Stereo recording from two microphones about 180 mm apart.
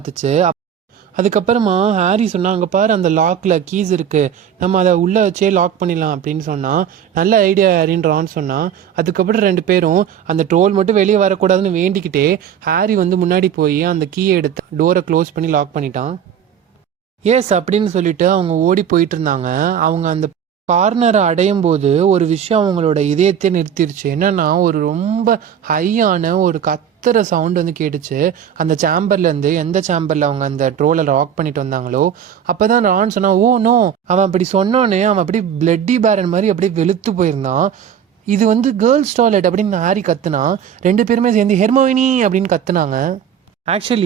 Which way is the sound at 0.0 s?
35° right (ahead or behind).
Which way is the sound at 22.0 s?
40° right (ahead or behind).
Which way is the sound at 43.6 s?
30° right (ahead or behind).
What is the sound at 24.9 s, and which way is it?
Speech, 35° right (ahead or behind).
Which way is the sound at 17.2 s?
40° right (ahead or behind).